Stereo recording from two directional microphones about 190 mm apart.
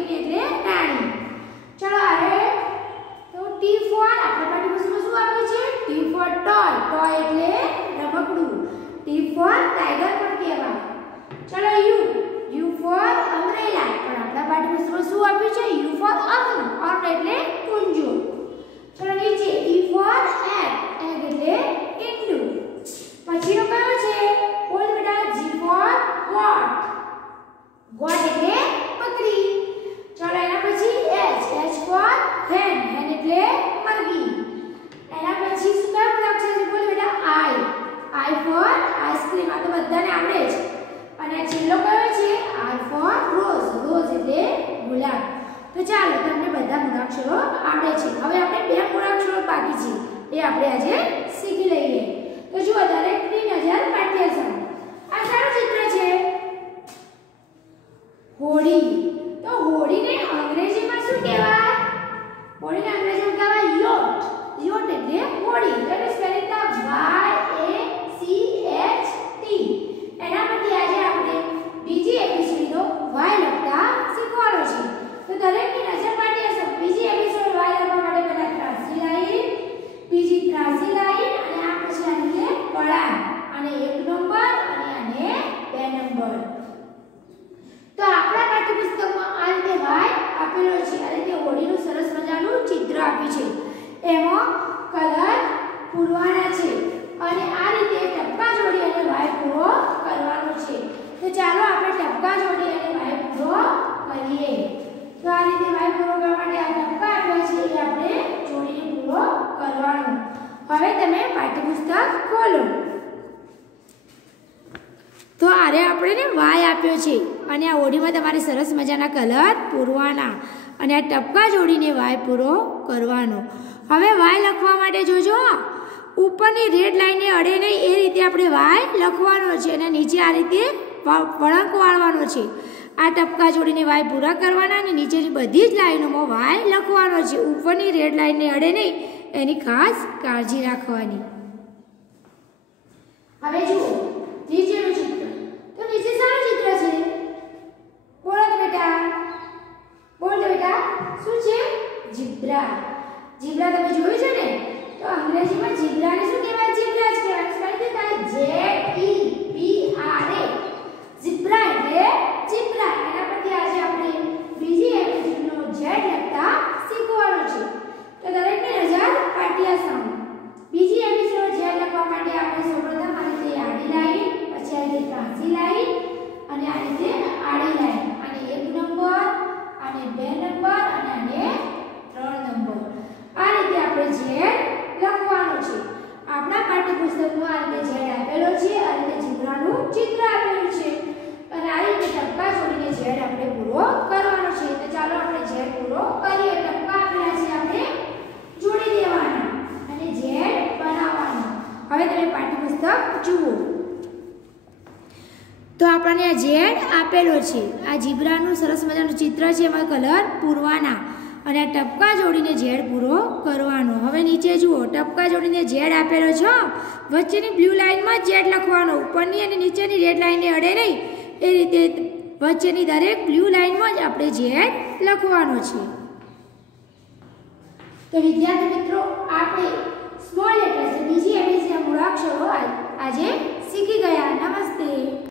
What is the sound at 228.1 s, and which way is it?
Child singing, 20° right (ahead or behind).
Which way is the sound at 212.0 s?
50° left (ahead or behind).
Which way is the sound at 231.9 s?
10° right (ahead or behind).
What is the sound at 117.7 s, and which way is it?
A woman's voice, 45° left (ahead or behind).